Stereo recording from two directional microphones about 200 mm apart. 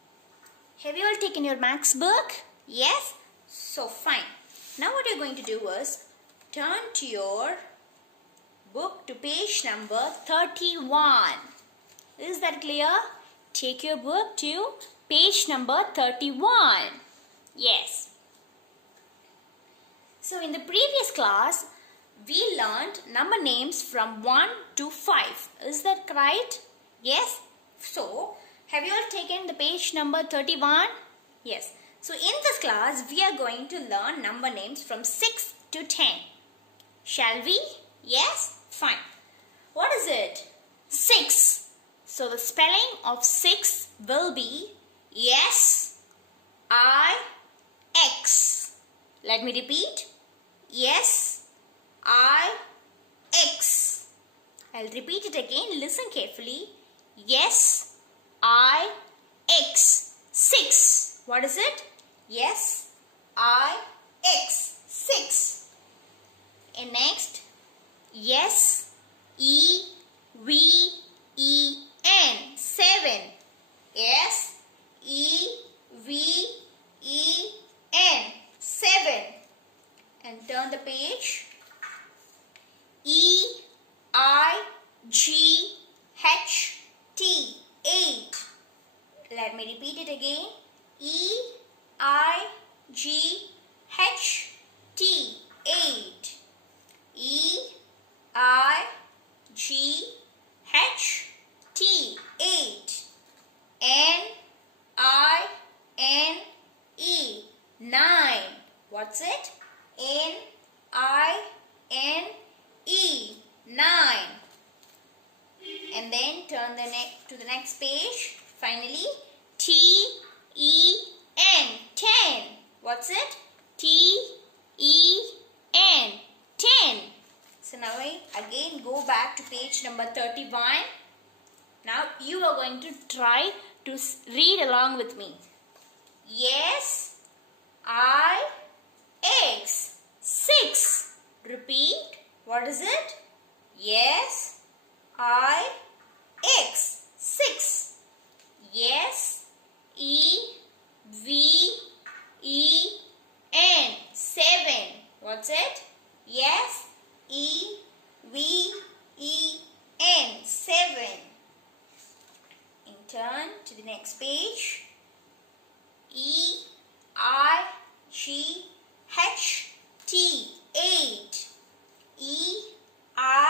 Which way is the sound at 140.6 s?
30° left (ahead or behind).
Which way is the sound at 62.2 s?
35° left (ahead or behind).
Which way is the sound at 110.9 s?
40° left (ahead or behind).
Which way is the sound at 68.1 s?
40° left (ahead or behind).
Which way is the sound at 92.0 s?
35° left (ahead or behind).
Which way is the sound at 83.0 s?
35° left (ahead or behind).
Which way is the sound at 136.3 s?
35° left (ahead or behind).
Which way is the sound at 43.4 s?
35° left (ahead or behind).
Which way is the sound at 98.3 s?
35° left (ahead or behind).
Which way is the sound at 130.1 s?
35° left (ahead or behind).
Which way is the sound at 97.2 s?
35° left (ahead or behind).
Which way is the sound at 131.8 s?
40° left (ahead or behind).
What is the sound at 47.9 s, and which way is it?
Babbling, 30° left (ahead or behind).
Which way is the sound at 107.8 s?
35° left (ahead or behind).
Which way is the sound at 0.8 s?
40° left (ahead or behind).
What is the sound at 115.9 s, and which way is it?
A woman's voice, 35° left (ahead or behind).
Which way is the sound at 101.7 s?
35° left (ahead or behind).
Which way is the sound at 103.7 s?
35° left (ahead or behind).